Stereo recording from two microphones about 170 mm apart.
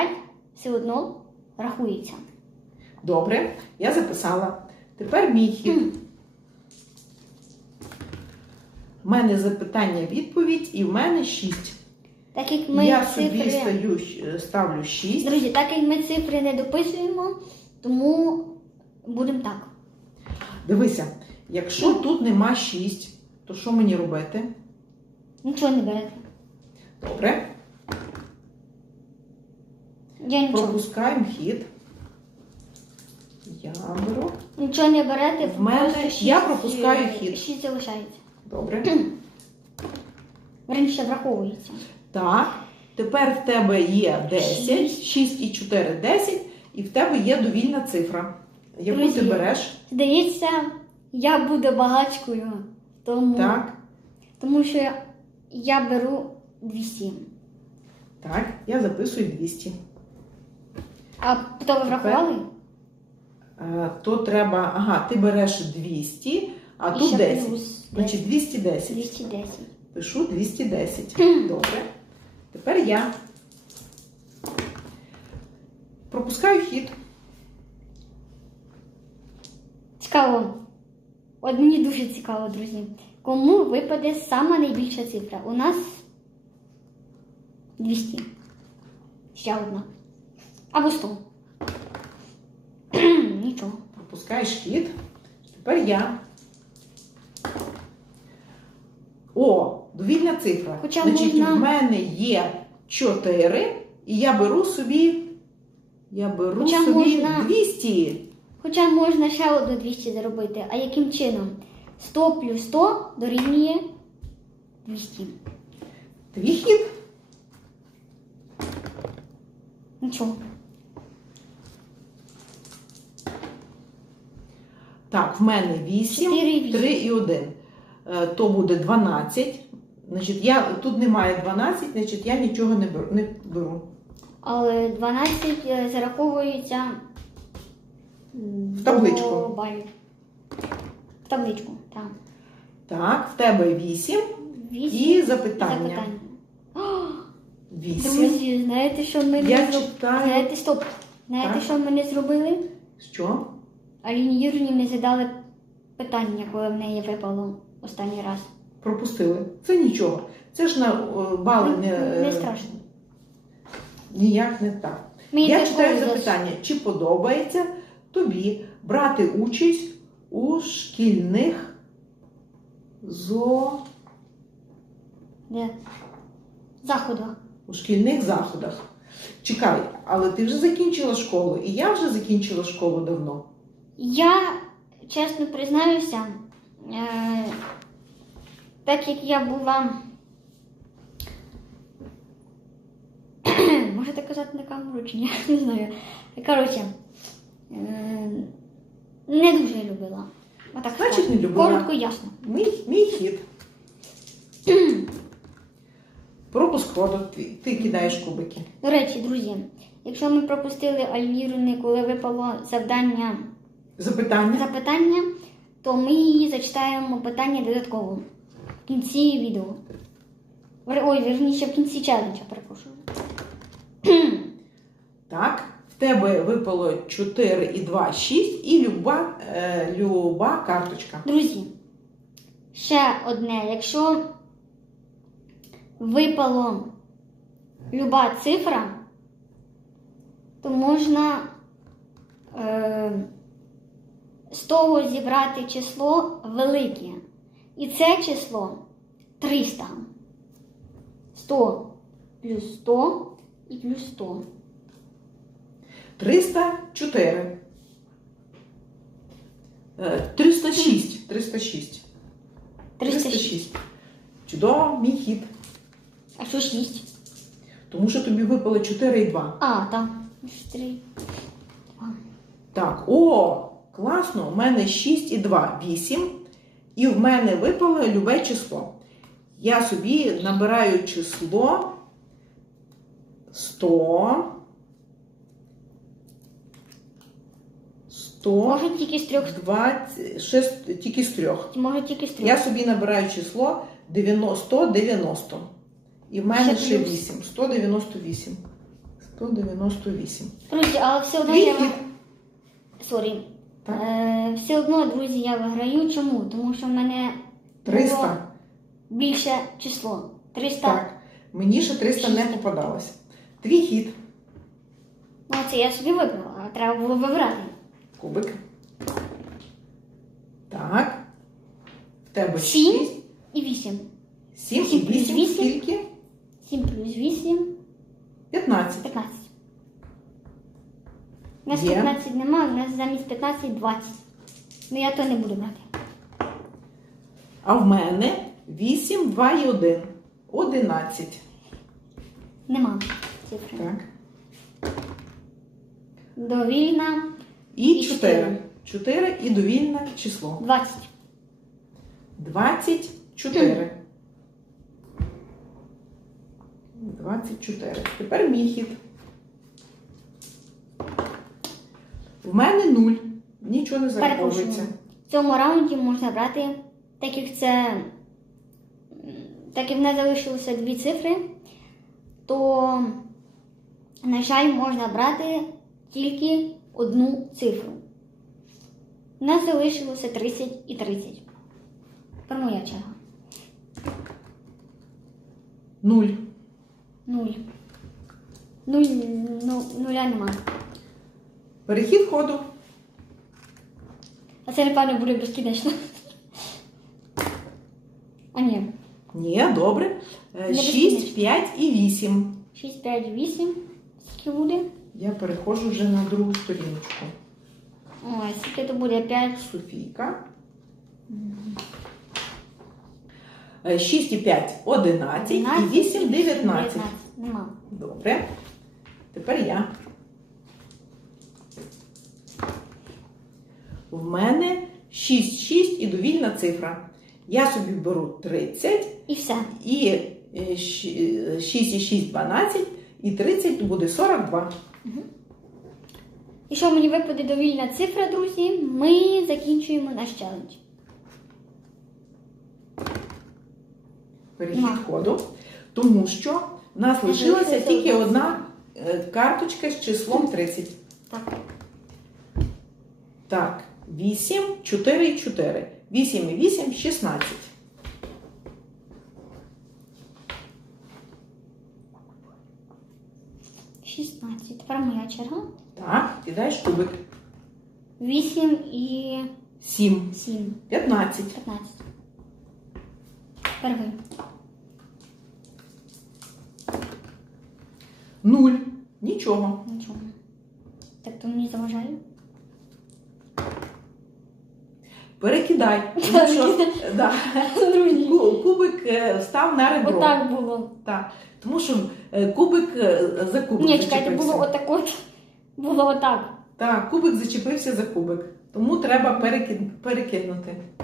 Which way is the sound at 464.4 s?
10° left (ahead or behind).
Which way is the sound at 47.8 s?
10° left (ahead or behind).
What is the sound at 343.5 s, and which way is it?
Speech, 10° left (ahead or behind).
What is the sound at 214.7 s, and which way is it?
A child's voice, 10° left (ahead or behind).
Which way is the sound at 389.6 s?
10° left (ahead or behind).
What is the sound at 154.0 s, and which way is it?
A woman's voice, 10° left (ahead or behind).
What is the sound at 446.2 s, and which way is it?
A child's voice, 10° left (ahead or behind).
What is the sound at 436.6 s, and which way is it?
A child's voice, 10° left (ahead or behind).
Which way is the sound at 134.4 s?
10° left (ahead or behind).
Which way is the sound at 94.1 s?
10° left (ahead or behind).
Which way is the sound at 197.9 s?
10° left (ahead or behind).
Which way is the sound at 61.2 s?
10° left (ahead or behind).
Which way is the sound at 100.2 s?
10° left (ahead or behind).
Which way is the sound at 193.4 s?
10° left (ahead or behind).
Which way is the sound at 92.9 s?
10° left (ahead or behind).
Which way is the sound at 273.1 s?
25° right (ahead or behind).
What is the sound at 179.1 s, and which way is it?
A woman's voice, 10° left (ahead or behind).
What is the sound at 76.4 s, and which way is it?
A woman's voice, 10° left (ahead or behind).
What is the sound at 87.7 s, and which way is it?
A child's voice, 10° left (ahead or behind).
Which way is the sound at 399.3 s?
10° left (ahead or behind).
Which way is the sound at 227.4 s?
10° left (ahead or behind).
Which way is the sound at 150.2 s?
10° left (ahead or behind).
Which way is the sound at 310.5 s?
10° left (ahead or behind).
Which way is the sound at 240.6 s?
10° left (ahead or behind).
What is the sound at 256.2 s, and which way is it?
A woman's voice, 10° left (ahead or behind).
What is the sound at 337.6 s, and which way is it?
Speech, 10° left (ahead or behind).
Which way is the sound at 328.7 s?
10° left (ahead or behind).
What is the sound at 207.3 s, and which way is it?
A woman's voice, 10° left (ahead or behind).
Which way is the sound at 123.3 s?
15° right (ahead or behind).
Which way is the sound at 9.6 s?
10° left (ahead or behind).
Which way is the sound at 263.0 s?
5° left (ahead or behind).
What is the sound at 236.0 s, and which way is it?
Speech, 10° left (ahead or behind).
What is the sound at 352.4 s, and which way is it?
A woman's voice, 10° left (ahead or behind).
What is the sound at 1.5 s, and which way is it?
A woman's voice, 10° left (ahead or behind).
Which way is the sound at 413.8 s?
10° left (ahead or behind).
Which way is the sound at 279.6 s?
10° left (ahead or behind).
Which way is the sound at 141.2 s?
10° left (ahead or behind).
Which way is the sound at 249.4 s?
10° left (ahead or behind).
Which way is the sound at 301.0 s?
10° left (ahead or behind).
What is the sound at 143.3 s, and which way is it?
A woman's voice, 10° left (ahead or behind).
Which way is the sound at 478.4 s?
10° left (ahead or behind).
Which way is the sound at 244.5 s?
10° left (ahead or behind).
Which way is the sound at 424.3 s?
10° left (ahead or behind).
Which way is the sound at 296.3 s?
10° left (ahead or behind).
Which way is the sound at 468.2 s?
10° left (ahead or behind).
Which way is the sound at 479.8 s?
10° left (ahead or behind).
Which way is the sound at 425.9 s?
10° left (ahead or behind).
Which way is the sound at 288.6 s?
10° left (ahead or behind).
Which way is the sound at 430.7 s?
30° right (ahead or behind).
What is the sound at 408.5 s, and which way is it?
A woman's voice, 10° left (ahead or behind).